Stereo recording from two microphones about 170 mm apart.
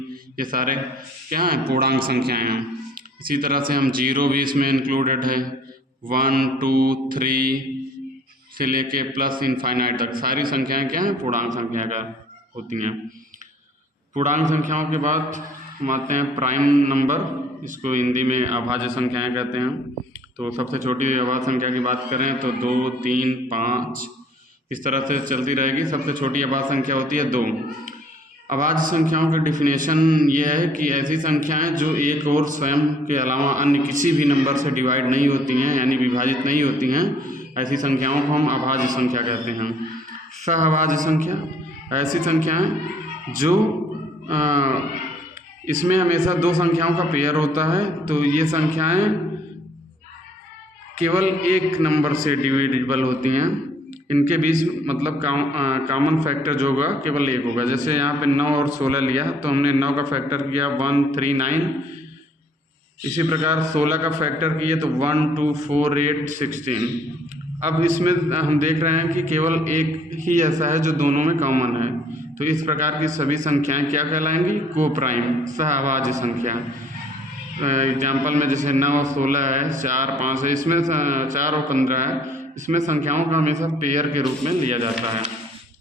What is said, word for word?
ये सारे क्या हैं, पूर्णांक संख्याएं हैं। इसी तरह से हम जीरो भी इसमें इंक्लूडेड है, वन टू थ्री से लेके प्लस इनफाइनाइट तक सारी संख्याएं क्या हैं, पूर्णांक संख्या का होती हैं। पूर्णांक संख्याओं के बाद हम आते हैं प्राइम नंबर, इसको हिंदी में अभाज्य संख्याएं कहते हैं। तो सबसे छोटी अभाज्य संख्या की बात करें तो दो, तीन, पाँच इस तरह से चलती रहेगी। सबसे छोटी अभाज्य संख्या होती है दो। अभाज्य संख्याओं की डिफिनेशन ये है कि ऐसी संख्याएं जो एक और स्वयं के अलावा अन्य किसी भी नंबर से डिवाइड नहीं होती हैं, यानी विभाजित नहीं होती हैं, ऐसी संख्याओं को हम अभाज्य संख्या कहते हैं। सहअभाज्य संख्या ऐसी संख्याएं जो आ, इसमें हमेशा दो संख्याओं का पेयर होता है, तो ये संख्याएं केवल एक नंबर से डिविजिबल होती हैं। इनके बीच मतलब कॉमन फैक्टर जो होगा केवल एक होगा। जैसे यहाँ पे नौ और सोलह लिया तो हमने नौ का फैक्टर किया वन थ्री नाइन, इसी प्रकार सोलह का फैक्टर किए तो one two four eight sixteen. अब इसमें हम देख रहे हैं कि केवल एक ही ऐसा है जो दोनों में कॉमन है, तो इस प्रकार की सभी संख्याएं क्या कहलाएंगी, को प्राइम सहअभाज्य संख्या। एग्जाम्पल में जैसे नौ सोलह है, चार पाँच है, इसमें चार और पंद्रह है, इसमें संख्याओं का हमेशा पेयर के रूप में लिया जाता है।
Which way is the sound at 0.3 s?
55° right (ahead or behind).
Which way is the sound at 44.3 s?
45° right (ahead or behind).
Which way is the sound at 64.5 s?
40° right (ahead or behind).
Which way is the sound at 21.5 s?
45° right (ahead or behind).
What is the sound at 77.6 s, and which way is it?
A man's voice, 45° right (ahead or behind).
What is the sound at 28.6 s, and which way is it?
A man's voice, 50° right (ahead or behind).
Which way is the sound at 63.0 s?
40° right (ahead or behind).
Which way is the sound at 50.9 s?
45° right (ahead or behind).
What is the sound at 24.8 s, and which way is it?
A man's voice, 50° right (ahead or behind).